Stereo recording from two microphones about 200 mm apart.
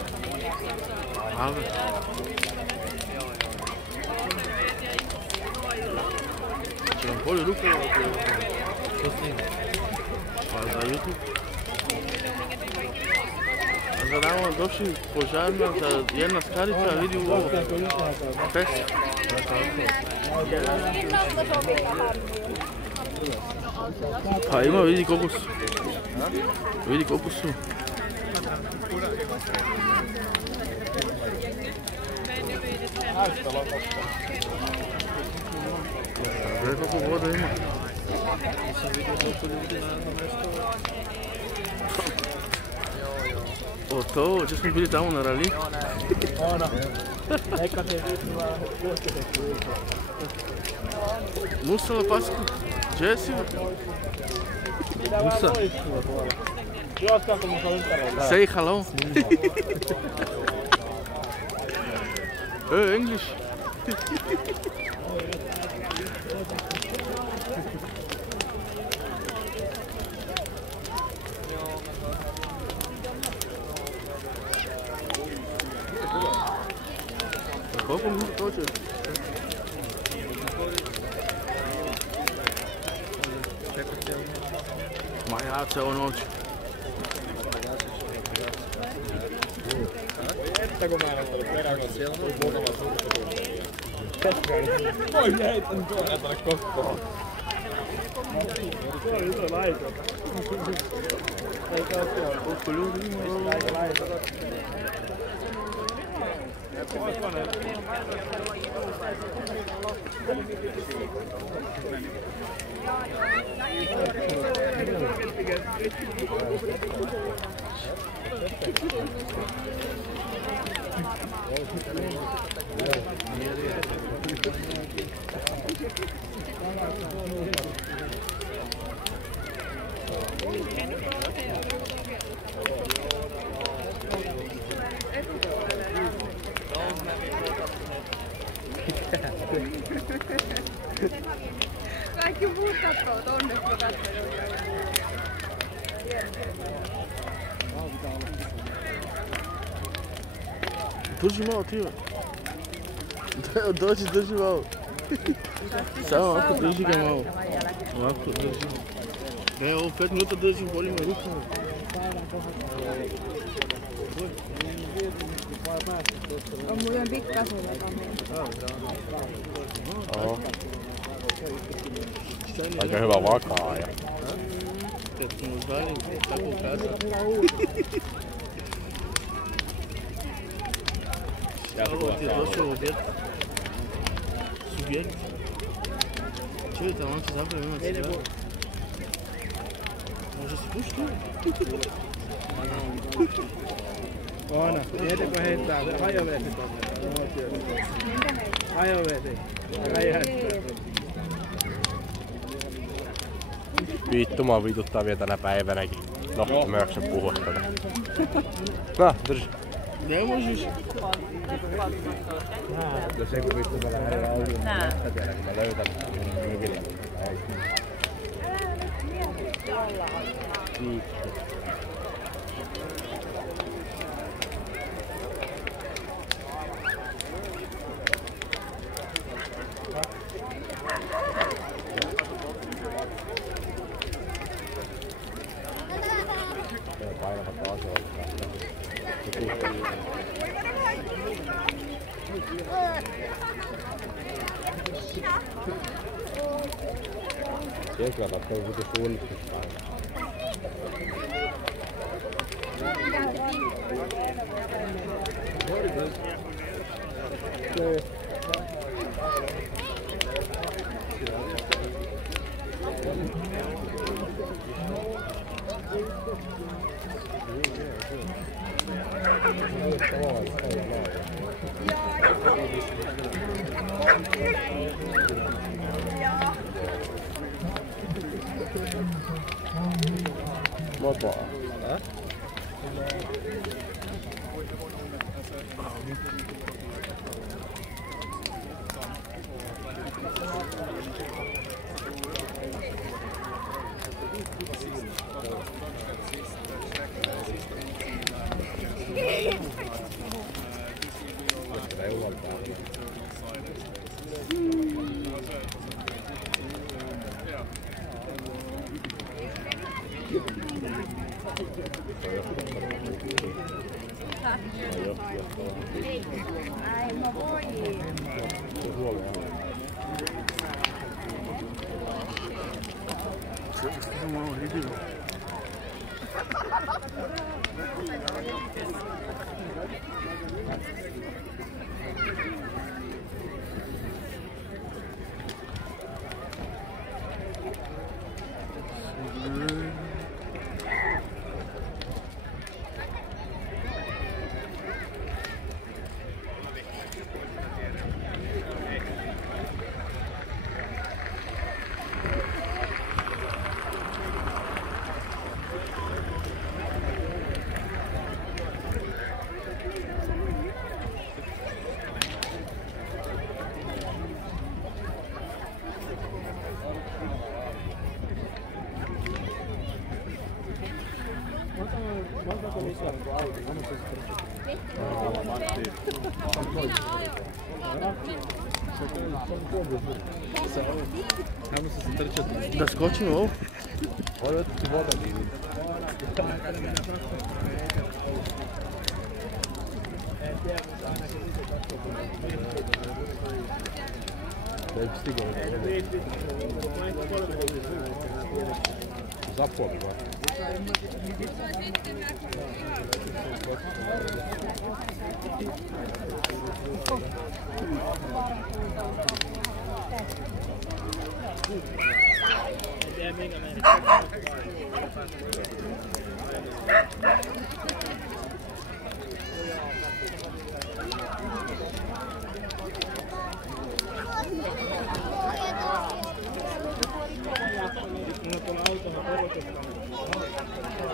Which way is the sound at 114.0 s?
35° left (ahead or behind).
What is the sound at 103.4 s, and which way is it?
Speech, 70° right (ahead or behind).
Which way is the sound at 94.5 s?
40° left (ahead or behind).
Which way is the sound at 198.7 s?
40° left (ahead or behind).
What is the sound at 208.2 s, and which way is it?
Speech, 50° left (ahead or behind).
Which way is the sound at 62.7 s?
10° left (ahead or behind).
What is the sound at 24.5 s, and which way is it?
Speech, 5° right (ahead or behind).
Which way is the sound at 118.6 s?
10° right (ahead or behind).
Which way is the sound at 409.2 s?
5° right (ahead or behind).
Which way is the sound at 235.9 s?
35° left (ahead or behind).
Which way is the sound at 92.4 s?
5° left (ahead or behind).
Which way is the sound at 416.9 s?
60° right (ahead or behind).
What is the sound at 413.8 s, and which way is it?
Speech, 25° right (ahead or behind).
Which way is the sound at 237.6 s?
10° left (ahead or behind).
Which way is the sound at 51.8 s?
Centre (ahead or behind).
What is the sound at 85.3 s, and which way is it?
Speech, 5° left (ahead or behind).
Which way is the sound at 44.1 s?
5° left (ahead or behind).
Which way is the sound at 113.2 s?
55° left (ahead or behind).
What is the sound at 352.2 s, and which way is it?
Run, 50° right (ahead or behind).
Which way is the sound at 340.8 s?
55° right (ahead or behind).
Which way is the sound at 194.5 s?
40° left (ahead or behind).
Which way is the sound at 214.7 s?
5° right (ahead or behind).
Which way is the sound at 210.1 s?
40° right (ahead or behind).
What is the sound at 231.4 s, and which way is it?
Goose, 80° right.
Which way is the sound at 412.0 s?
40° right (ahead or behind).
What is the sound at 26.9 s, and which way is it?
Speech, 5° right (ahead or behind).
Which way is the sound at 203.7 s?
Centre (ahead or behind).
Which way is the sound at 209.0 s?
Centre (ahead or behind).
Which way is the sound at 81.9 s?
5° left (ahead or behind).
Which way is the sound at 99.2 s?
30° left (ahead or behind).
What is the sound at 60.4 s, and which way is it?
Run, 5° left (ahead or behind).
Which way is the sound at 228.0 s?
65° right (ahead or behind).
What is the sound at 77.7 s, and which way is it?
Speech, 5° left (ahead or behind).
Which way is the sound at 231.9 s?
75° right (ahead or behind).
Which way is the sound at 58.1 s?
5° left (ahead or behind).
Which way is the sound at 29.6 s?
30° right (ahead or behind).